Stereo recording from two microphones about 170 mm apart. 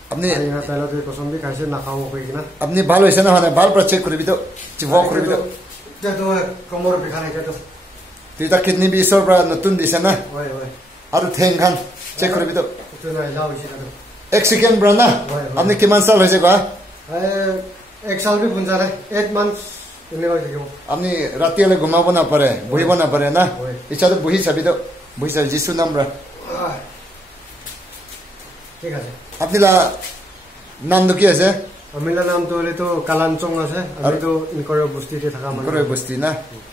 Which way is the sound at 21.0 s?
10° right (ahead or behind).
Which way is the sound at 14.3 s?
15° right (ahead or behind).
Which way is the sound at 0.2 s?
10° right (ahead or behind).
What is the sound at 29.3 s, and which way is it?
A man's voice, 15° right (ahead or behind).